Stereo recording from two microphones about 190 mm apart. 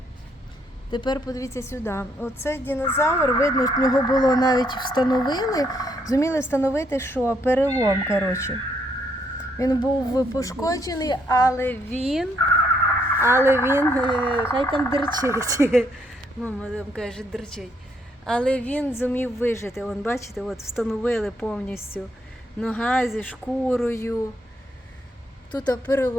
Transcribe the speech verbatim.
Тепер подивіться сюди. Оцей динозавр, видно, в нього було навіть встановили, зуміли встановити, що перелом, коротше. Він був пошкоджений, але він, але він, хай там дерчить. Мама там каже, дерчить. Але він зумів вижити. Вон, бачите, от встановили повністю нога зі шкурою. Тут перелом.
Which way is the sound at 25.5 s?
20° left (ahead or behind).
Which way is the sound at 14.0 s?
25° right (ahead or behind).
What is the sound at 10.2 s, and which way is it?
A woman's voice, 15° left (ahead or behind).